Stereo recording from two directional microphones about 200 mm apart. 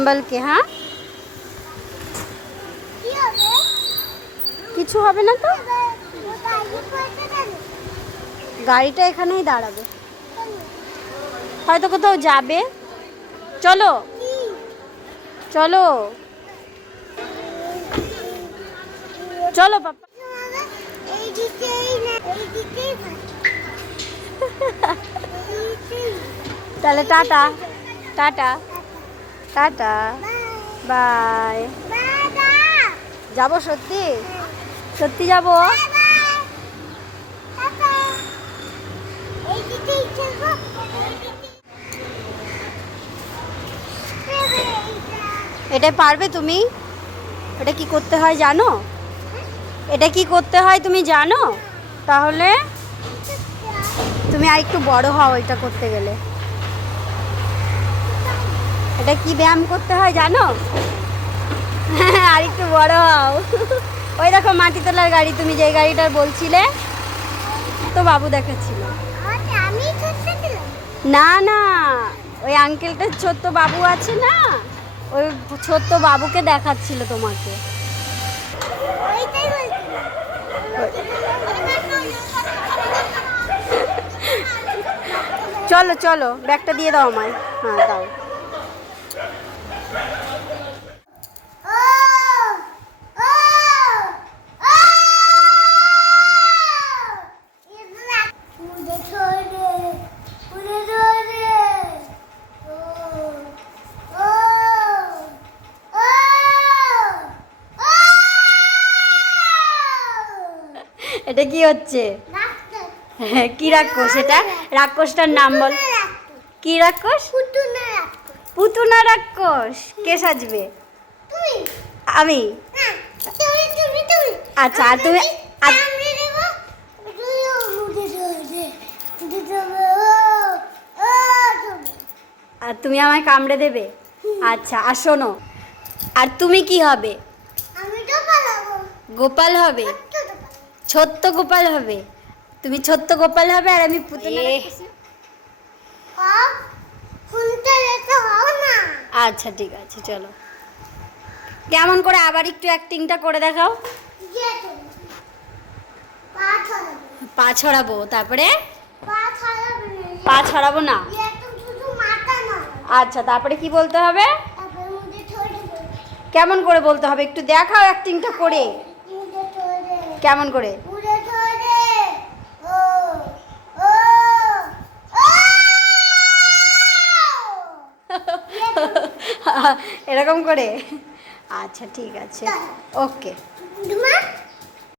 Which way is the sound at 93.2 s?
15° right (ahead or behind).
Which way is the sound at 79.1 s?
5° right (ahead or behind).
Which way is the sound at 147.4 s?
25° right (ahead or behind).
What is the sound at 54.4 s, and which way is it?
Speech, 10° left (ahead or behind).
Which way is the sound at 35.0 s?
10° left (ahead or behind).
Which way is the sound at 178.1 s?
5° right (ahead or behind).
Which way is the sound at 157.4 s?
30° left (ahead or behind).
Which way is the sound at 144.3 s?
5° left (ahead or behind).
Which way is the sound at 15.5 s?
5° left (ahead or behind).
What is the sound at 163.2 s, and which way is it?
A woman's voice, 5° left (ahead or behind).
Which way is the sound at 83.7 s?
10° left (ahead or behind).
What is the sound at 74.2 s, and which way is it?
Speech, 25° left (ahead or behind).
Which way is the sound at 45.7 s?
Centre (ahead or behind).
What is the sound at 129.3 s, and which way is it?
Child singing, 15° right (ahead or behind).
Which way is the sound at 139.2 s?
25° left (ahead or behind).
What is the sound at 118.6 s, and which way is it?
A woman's voice, 5° left (ahead or behind).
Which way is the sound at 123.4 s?
25° right (ahead or behind).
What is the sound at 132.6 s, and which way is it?
A woman's voice, 5° left (ahead or behind).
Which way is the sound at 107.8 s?
15° right (ahead or behind).